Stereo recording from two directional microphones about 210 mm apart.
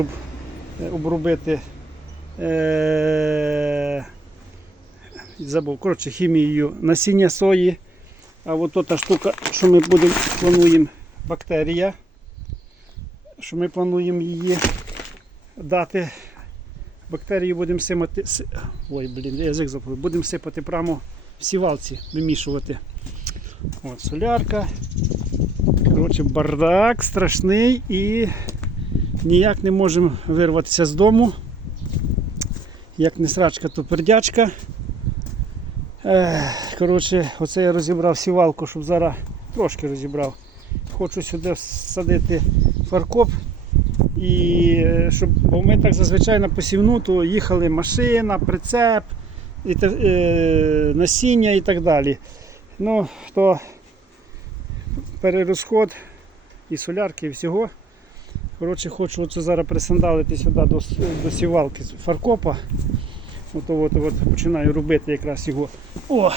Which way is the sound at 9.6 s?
15° right (ahead or behind).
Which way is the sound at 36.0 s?
20° right (ahead or behind).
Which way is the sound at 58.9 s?
30° right (ahead or behind).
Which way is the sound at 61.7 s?
20° right (ahead or behind).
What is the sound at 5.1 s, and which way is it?
Speech, 5° right (ahead or behind).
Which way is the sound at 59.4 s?
5° right (ahead or behind).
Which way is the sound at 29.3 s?
30° right (ahead or behind).